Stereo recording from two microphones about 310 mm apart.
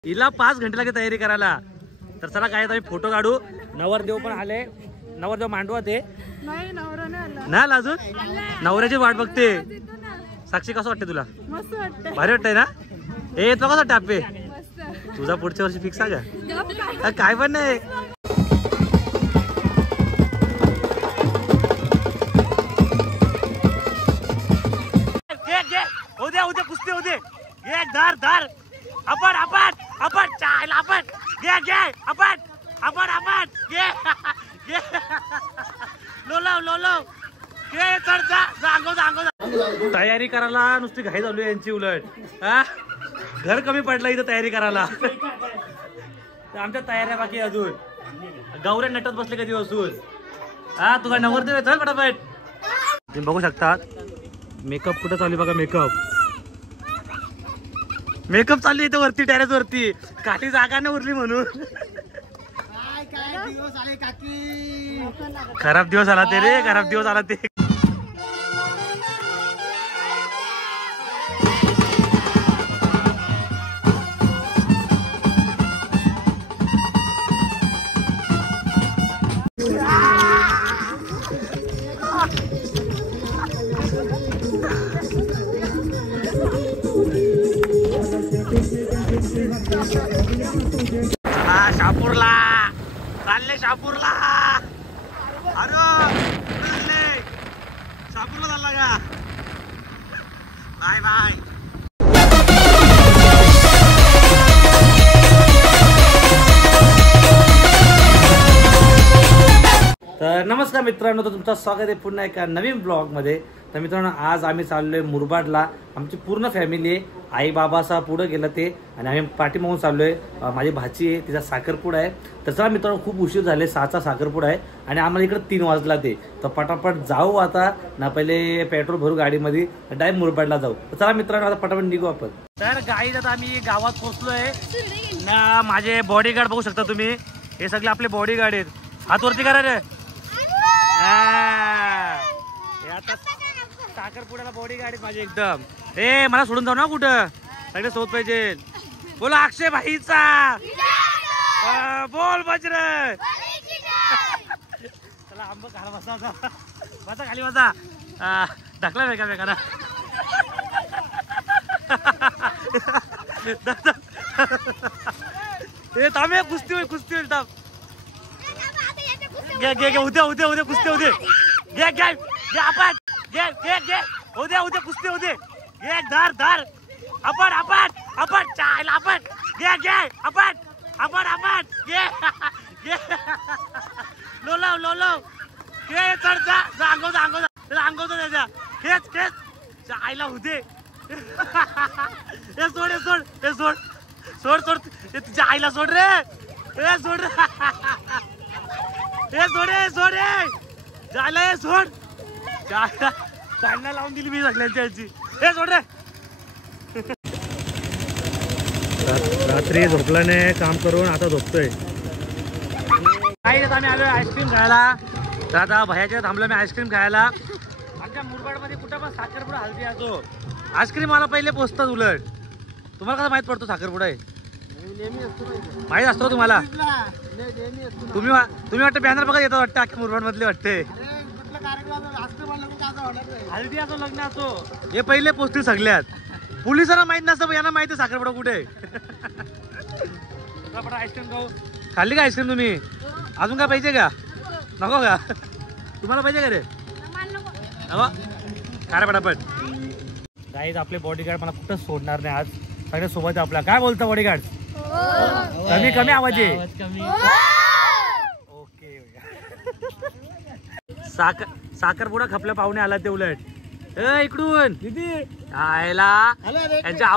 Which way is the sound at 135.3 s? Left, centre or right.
Centre.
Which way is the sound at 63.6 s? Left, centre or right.
Right.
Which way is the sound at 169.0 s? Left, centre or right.
Left.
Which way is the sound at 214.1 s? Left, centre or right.
Centre.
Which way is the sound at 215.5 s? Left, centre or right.
Centre.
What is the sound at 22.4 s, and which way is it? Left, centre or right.
Music, centre.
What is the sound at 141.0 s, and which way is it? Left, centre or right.
Sheep, centre.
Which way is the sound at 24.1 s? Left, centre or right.
Centre.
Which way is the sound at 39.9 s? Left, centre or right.
Centre.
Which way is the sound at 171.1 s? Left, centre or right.
Left.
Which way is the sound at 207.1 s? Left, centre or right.
Centre.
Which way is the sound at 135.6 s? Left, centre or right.
Centre.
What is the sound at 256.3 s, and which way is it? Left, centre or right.
Speech, left.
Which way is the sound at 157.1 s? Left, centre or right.
Centre.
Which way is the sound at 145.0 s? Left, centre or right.
Left.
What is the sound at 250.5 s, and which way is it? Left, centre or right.
Speech, centre.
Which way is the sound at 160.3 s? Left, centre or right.
Centre.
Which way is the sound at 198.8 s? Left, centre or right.
Left.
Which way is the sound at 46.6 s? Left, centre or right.
Centre.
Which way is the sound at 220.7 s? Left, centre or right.
Centre.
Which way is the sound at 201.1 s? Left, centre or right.
Centre.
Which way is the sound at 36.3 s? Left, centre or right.
Centre.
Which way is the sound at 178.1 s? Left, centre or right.
Centre.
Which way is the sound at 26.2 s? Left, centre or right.
Centre.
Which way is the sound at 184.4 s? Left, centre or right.
Centre.